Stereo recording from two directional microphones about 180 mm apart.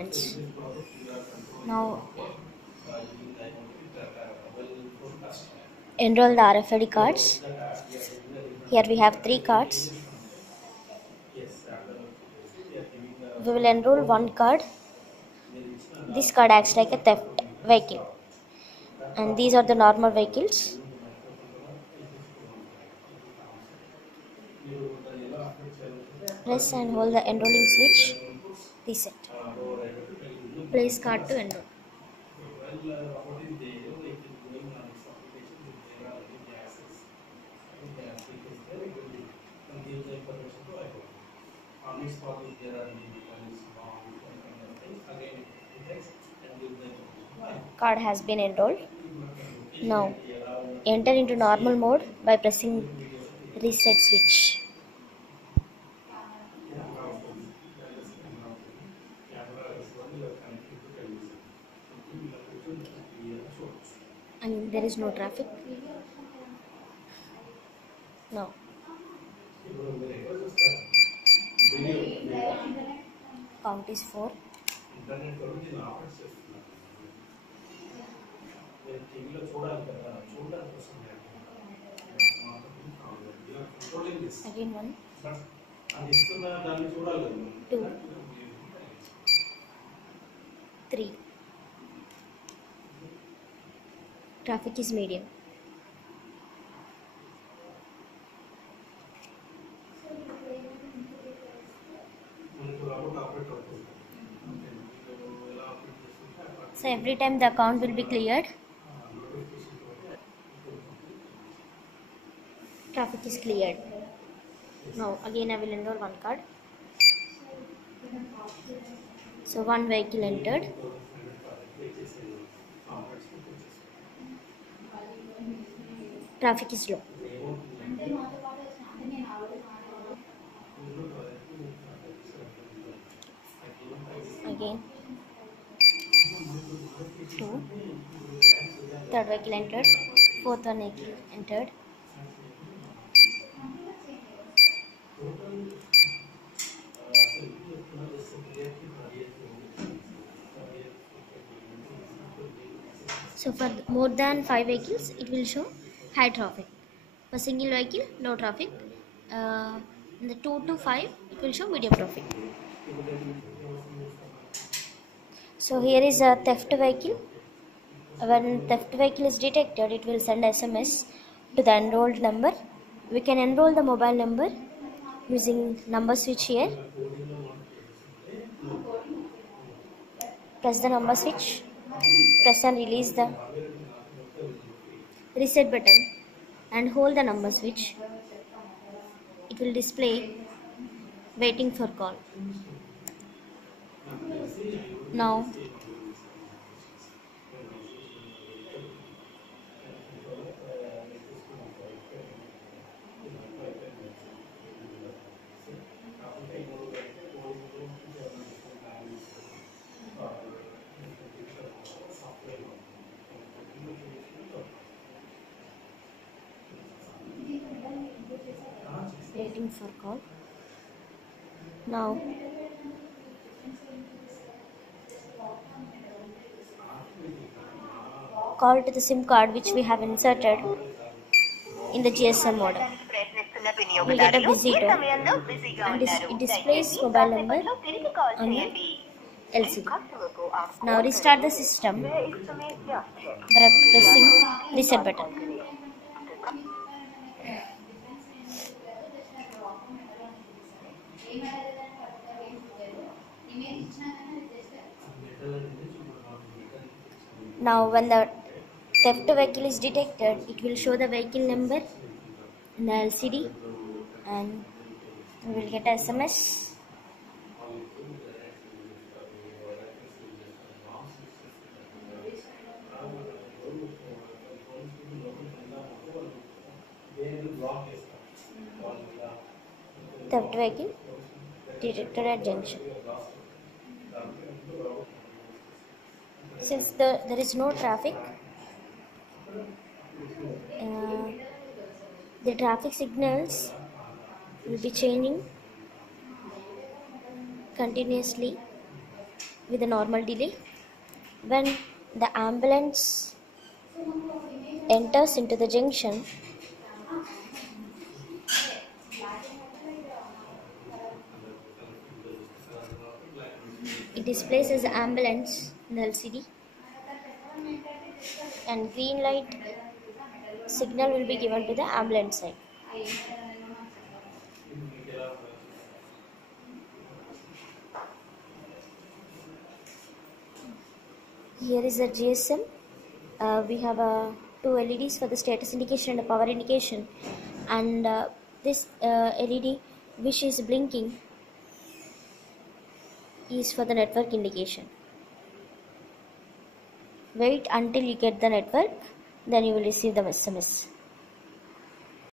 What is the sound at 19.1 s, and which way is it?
A woman's voice, 5° left (ahead or behind).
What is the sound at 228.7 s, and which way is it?
A woman's voice, 5° left (ahead or behind).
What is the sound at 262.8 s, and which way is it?
A woman's voice, 5° left (ahead or behind).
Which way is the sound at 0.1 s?
5° left (ahead or behind).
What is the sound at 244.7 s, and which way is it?
A woman's voice, 5° left (ahead or behind).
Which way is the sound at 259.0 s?
10° left (ahead or behind).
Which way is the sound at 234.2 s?
35° left (ahead or behind).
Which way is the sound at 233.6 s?
20° left (ahead or behind).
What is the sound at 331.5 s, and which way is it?
A woman's voice, 15° left (ahead or behind).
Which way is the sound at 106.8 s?
5° left (ahead or behind).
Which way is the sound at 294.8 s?
5° left (ahead or behind).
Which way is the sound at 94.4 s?
5° left (ahead or behind).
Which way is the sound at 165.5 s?
10° left (ahead or behind).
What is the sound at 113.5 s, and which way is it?
A woman's voice, 35° right (ahead or behind).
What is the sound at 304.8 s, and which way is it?
A woman's voice, centre (ahead or behind).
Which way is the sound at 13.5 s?
Centre (ahead or behind).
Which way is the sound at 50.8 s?
5° left (ahead or behind).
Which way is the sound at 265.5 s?
5° left (ahead or behind).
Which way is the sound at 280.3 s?
5° left (ahead or behind).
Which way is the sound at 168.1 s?
5° left (ahead or behind).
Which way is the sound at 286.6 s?
10° left (ahead or behind).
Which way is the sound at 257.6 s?
15° left (ahead or behind).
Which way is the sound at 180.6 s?
10° left (ahead or behind).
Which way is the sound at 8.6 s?
15° left (ahead or behind).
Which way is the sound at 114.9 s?
10° left (ahead or behind).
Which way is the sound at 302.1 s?
5° left (ahead or behind).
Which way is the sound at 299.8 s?
Centre (ahead or behind).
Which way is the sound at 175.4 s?
5° right (ahead or behind).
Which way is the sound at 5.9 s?
10° left (ahead or behind).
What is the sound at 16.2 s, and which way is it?
A woman's voice, 5° left (ahead or behind).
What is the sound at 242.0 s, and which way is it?
A woman's voice, 5° right (ahead or behind).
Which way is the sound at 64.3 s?
5° left (ahead or behind).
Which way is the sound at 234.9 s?
35° left (ahead or behind).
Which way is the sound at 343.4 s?
5° left (ahead or behind).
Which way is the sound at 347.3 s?
5° left (ahead or behind).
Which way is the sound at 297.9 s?
5° left (ahead or behind).